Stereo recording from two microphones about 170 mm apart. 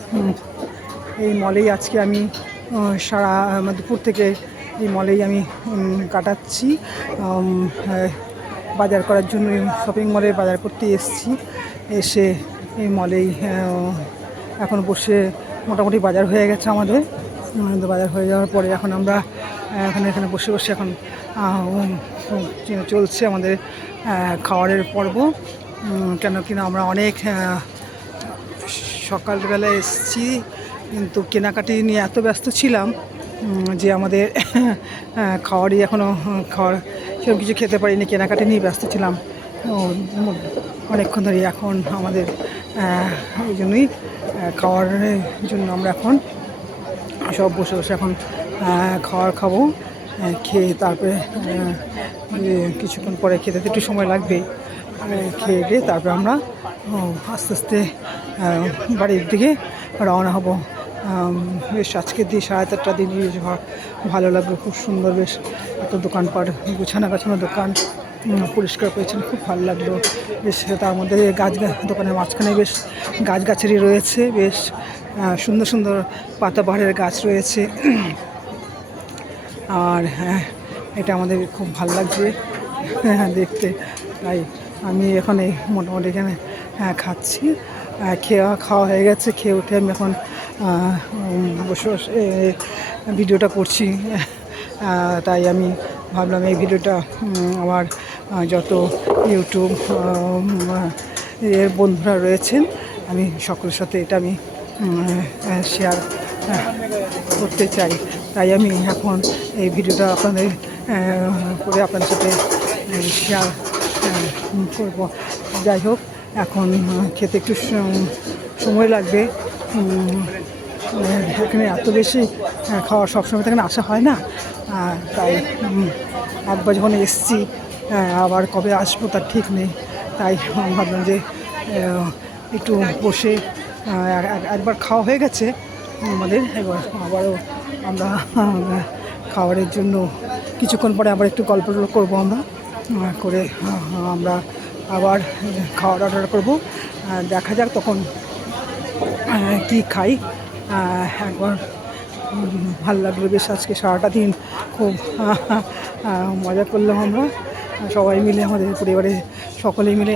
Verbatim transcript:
এই মলেই আজকে আমি সারা দুপুর থেকে এই মলেই আমি কাটাচ্ছি। বাজার করার জন্য শপিং মলে বাজার করতে এসেছি, এসে এই মলেই এখন বসে মোটামুটি বাজার হয়ে গেছে আমাদের। বাজার হয়ে যাওয়ার পরে এখন আমরা এখানে এখানে বসে বসে এখন চলছে আমাদের খাওয়ারের পর্ব। কেন কিনা আমরা অনেক সকালবেলায় এসেছি, কিন্তু কেনাকাটি নিয়ে এত ব্যস্ত ছিলাম যে আমাদের খাওয়ারই এখনও খাওয়ার সেরকম কিছু খেতে পারিনি, কেনাকাটি নিয়ে ব্যস্ত ছিলাম অনেকক্ষণ ধরে। এখন আমাদের ওই জন্যই খাওয়ারের জন্য আমরা এখন সব বসে বসে এখন খাওয়ার খাবো। খেয়ে তারপরে কিছুক্ষণ পরে খেতে একটু সময় লাগবে, খেয়ে দিয়ে তারপরে আমরা আস্তে আস্তে বাড়ির দিকে রওনা হব। বেশ আজকের দিয়ে সাড়ে চারটা দিন বেশ ভালো লাগবে, খুব সুন্দর, বেশ এত দোকানপাট, গুছানো গাছানো দোকান, পরিষ্কার পরিচ্ছন্ন, খুব ভালো লাগলো। বেশ তার মধ্যে গাছ দোকানের মাঝখানে বেশ গাছগাছালি রয়েছে, বেশ সুন্দর সুন্দর পাতাবাহারের গাছ রয়েছে। আর হ্যাঁ, এটা আমাদের খুব ভালো লাগছে দেখতে। তাই আমি এখানে মোটামুটি এখানে খাচ্ছি, খেয়ে খাওয়া হয়ে গেছে। খেয়ে উঠে আমি এখন বসে বসে ভিডিওটা করছি। তাই আমি ভাবলাম এই ভিডিওটা আমার যত ইউটিউব এর বন্ধুরা রয়েছেন আমি সকলের সাথে এটা আমি শেয়ার করতে চাই। তাই আমি এখন এই ভিডিওটা আপনাদের করে আপনাদের সাথে শেয়ার করব। যাই হোক, এখন খেতে একটু সময় লাগবে। এখানে এত বেশি খাওয়া সবসময় এখানে আসা হয় না, তাই একবার যখন এসছি আবার কবে আসবো তার ঠিক নেই। তাই ভাবলাম যে একটু বসে, একবার খাওয়া হয়ে গেছে আমাদের, এবার আবারও আমরা খাবারের জন্য কিছুক্ষণ পরে আবার একটু গল্প করবো আমরা করে আমরা আবার খাওয়ার অর্ডার করবো। দেখা যাক তখন কি খাই। একবার ভালো লাগলো, বেশ আজকে সারাটা দিন খুব মজা করলাম আমরা সবাই মিলে, আমাদের পরিবারে সকলেই মিলে।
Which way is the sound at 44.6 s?
Centre (ahead or behind).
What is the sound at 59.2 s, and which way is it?
Speech, 10° left (ahead or behind).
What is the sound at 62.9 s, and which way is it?
Speech, 20° right (ahead or behind).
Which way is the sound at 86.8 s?
10° left (ahead or behind).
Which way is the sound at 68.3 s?
20° left (ahead or behind).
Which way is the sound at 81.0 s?
Centre (ahead or behind).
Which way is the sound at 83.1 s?
10° left (ahead or behind).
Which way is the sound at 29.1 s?
5° right (ahead or behind).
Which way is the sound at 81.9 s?
10° right (ahead or behind).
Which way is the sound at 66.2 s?
5° left (ahead or behind).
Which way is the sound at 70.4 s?
15° left (ahead or behind).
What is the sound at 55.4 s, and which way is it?
Speech, 20° left (ahead or behind).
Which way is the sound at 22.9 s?
Centre (ahead or behind).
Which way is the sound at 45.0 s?
15° left (ahead or behind).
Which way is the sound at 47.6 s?
20° left (ahead or behind).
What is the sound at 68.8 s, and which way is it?
Speech, 5° right (ahead or behind).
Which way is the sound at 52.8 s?
10° left (ahead or behind).